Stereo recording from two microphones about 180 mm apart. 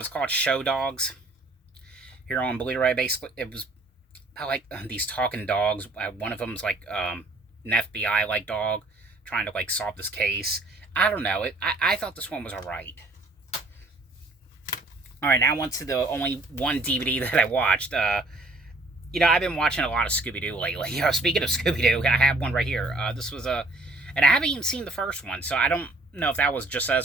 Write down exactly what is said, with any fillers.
was called Show Dogs here on Blu-ray. Basically, it was about like uh, these talking dogs. Uh, one of them's like um, an F B I like dog trying to like solve this case. I don't know. It. I, I thought this one was alright. Alright, now on to the only one D V D that I watched. Uh, you know, I've been watching a lot of Scooby-Doo lately. You know, speaking of Scooby-Doo, I have one right here. Uh, this was a... And I haven't even seen the first one, so I don't know if that was just as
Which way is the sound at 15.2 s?
15° left (ahead or behind).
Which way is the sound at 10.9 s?
10° left (ahead or behind).